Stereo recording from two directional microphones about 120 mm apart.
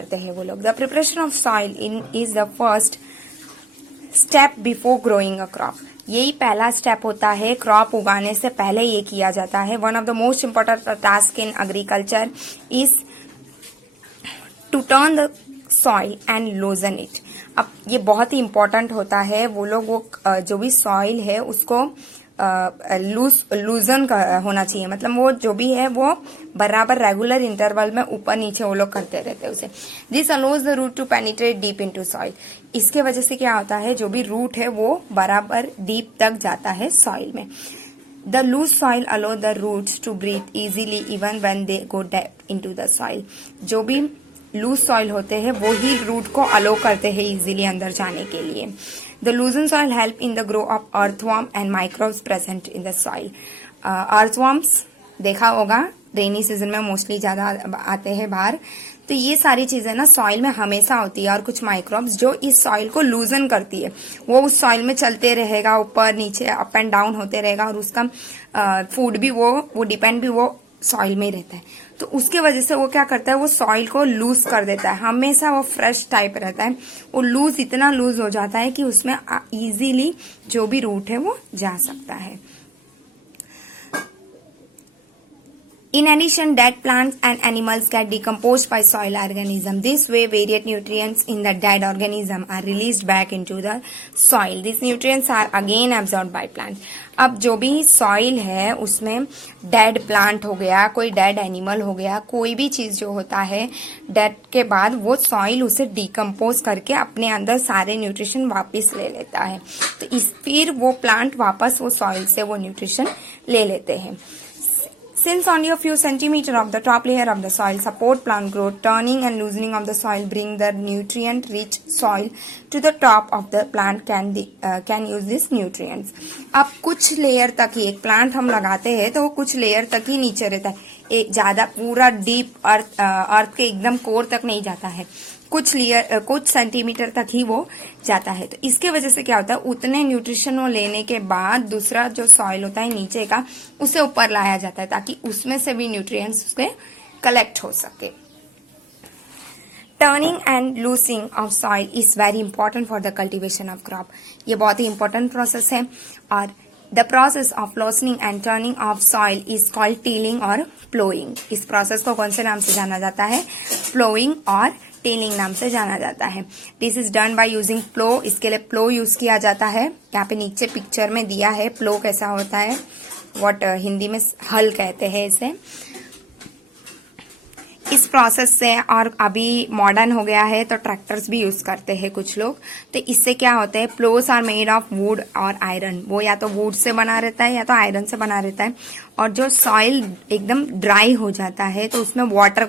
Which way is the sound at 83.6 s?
20° right (ahead or behind).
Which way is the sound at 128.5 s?
25° right (ahead or behind).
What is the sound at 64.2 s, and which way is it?
A woman's voice, 20° right (ahead or behind).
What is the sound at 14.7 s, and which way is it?
A woman's voice, 15° right (ahead or behind).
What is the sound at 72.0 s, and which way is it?
A woman's voice, 15° right (ahead or behind).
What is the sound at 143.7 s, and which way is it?
A woman's voice, 5° right (ahead or behind).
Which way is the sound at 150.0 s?
15° right (ahead or behind).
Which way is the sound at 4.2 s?
20° right (ahead or behind).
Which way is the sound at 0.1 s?
20° right (ahead or behind).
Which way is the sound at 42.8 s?
20° right (ahead or behind).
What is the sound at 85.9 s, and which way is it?
A woman's voice, 20° right (ahead or behind).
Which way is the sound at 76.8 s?
10° right (ahead or behind).